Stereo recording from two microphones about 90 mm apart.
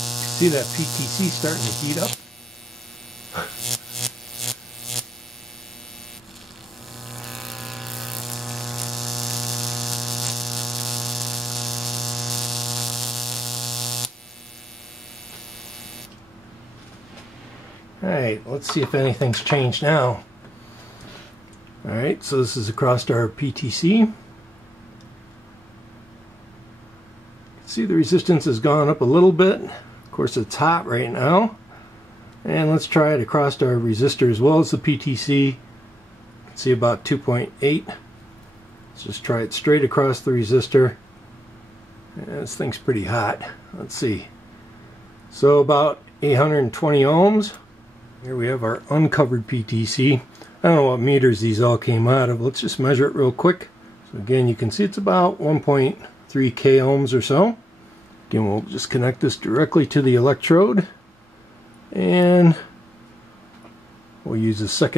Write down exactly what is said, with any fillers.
See that P T C starting to heat up? Alright, let's see if anything's changed now. Alright, so this is across our P T C. See, the resistance has gone up a little bit. Of course, it's hot right now. And let's try it across our resistor as well as the P T C. You can see about two point eight. Let's just try it straight across the resistor. And this thing's pretty hot. Let's see. So about eight hundred twenty ohms. Here we have our uncovered P T C. I don't know what meters these all came out of. Let's just measure it real quick. So again, you can see it's about one point three K ohms or so. Again, we'll just connect this directly to the electrode, and we'll use a second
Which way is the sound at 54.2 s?
30° left (ahead or behind).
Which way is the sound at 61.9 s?
40° left (ahead or behind).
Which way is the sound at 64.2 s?
35° left (ahead or behind).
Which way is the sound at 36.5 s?
35° left (ahead or behind).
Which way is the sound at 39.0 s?
35° left (ahead or behind).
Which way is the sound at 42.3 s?
35° left (ahead or behind).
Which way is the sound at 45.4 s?
40° left (ahead or behind).